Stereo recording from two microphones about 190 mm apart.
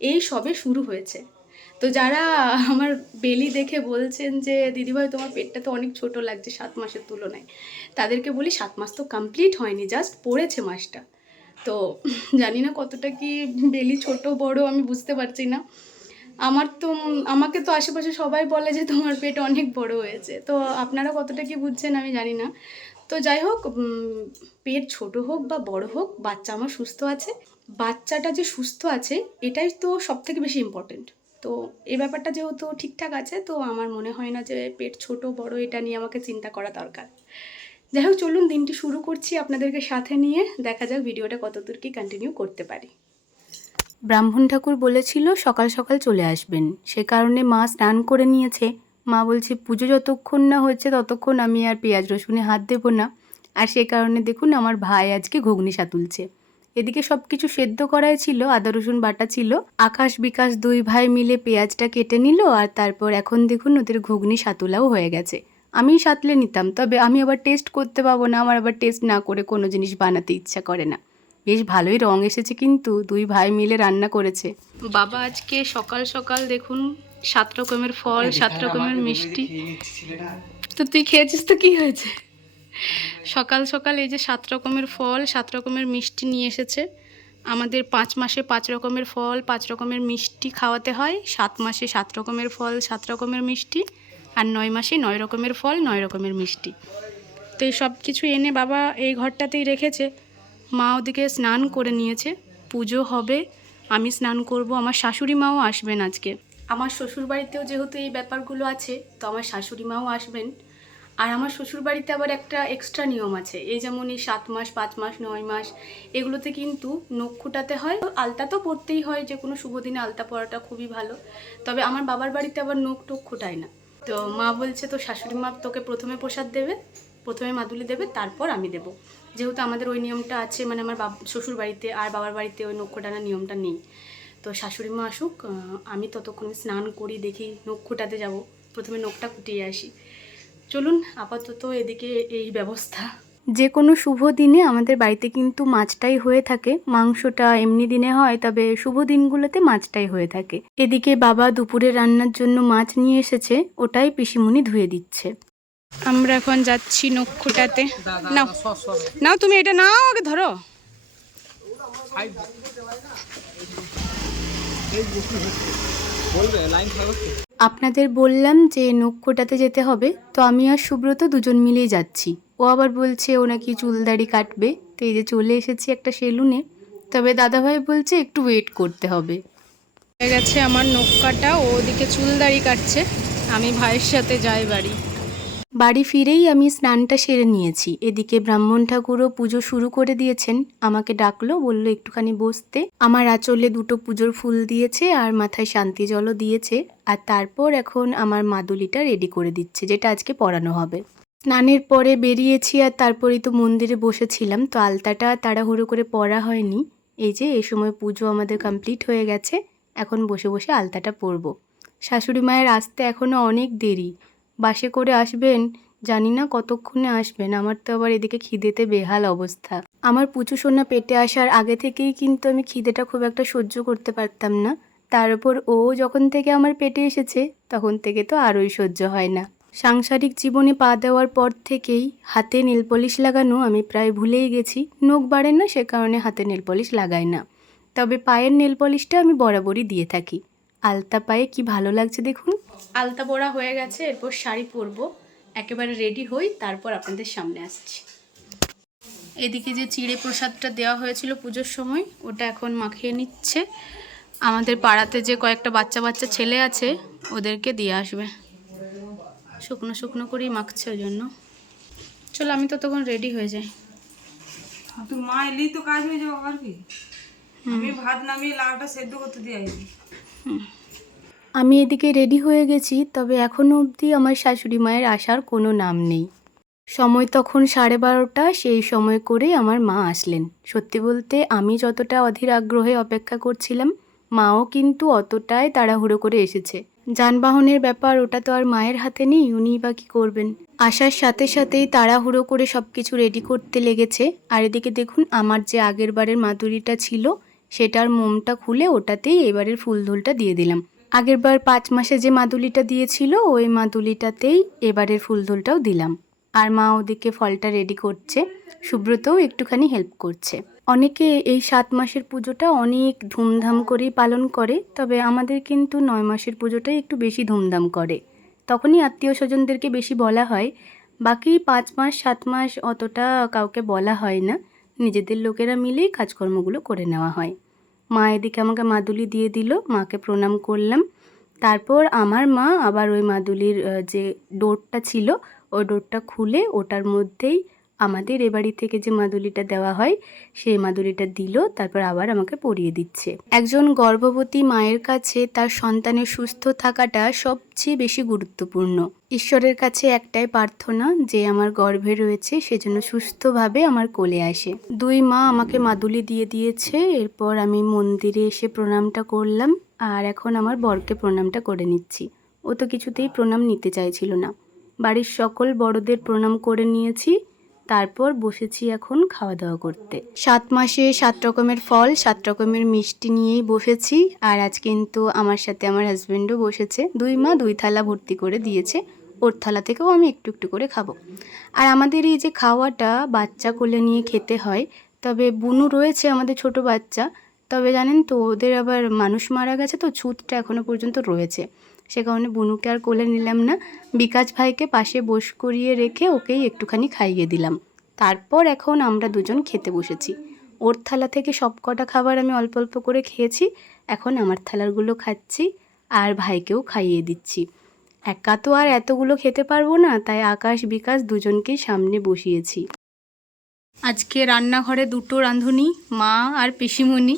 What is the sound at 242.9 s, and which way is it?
Speech, 5° left (ahead or behind).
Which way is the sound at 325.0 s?
5° left (ahead or behind).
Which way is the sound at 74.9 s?
5° left (ahead or behind).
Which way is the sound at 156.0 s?
Centre (ahead or behind).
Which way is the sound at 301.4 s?
20° left (ahead or behind).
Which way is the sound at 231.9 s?
15° left (ahead or behind).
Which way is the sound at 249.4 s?
5° left (ahead or behind).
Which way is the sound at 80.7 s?
5° left (ahead or behind).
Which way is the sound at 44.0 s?
20° left (ahead or behind).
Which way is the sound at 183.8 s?
5° left (ahead or behind).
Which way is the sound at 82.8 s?
5° left (ahead or behind).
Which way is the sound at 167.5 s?
20° left (ahead or behind).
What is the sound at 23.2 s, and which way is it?
Speech, 5° left (ahead or behind).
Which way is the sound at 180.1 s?
Centre (ahead or behind).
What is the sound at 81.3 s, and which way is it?
Speech, 25° left (ahead or behind).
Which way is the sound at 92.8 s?
10° left (ahead or behind).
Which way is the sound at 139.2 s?
5° left (ahead or behind).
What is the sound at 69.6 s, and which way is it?
Speech, 15° left (ahead or behind).